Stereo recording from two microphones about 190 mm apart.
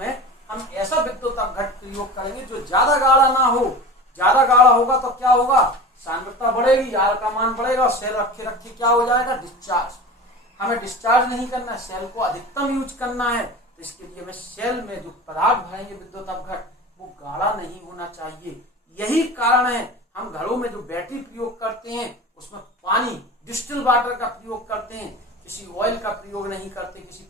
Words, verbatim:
हम ऐसा विद्युत घट प्रयोग करेंगे जो ज्यादा गाढ़ा ना हो। ज्यादा गाढ़ा होगा तो क्या होगा, सांद्रता बढ़ेगी, आर का मान बढ़ेगा, सेल रखे रखे क्या हो जाएगा, डिस्चार्ज। हमें डिस्चार्ज नहीं करना है, सेल को अधिकतम यूज करना है। तो इसके लिए हमें सेल में जो पदार्थ भरेंगे विद्युत अपघट वो गाढ़ा नहीं होना चाहिए। यही कारण है हम घरों में जो बैटरी प्रयोग करते हैं उसमें पानी डिस्टिल वाटर का प्रयोग करते हैं, किसी ऑयल का प्रयोग नहीं करते, किसी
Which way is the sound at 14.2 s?
5° left (ahead or behind).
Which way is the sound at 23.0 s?
15° left (ahead or behind).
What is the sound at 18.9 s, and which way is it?
Speech, 15° left (ahead or behind).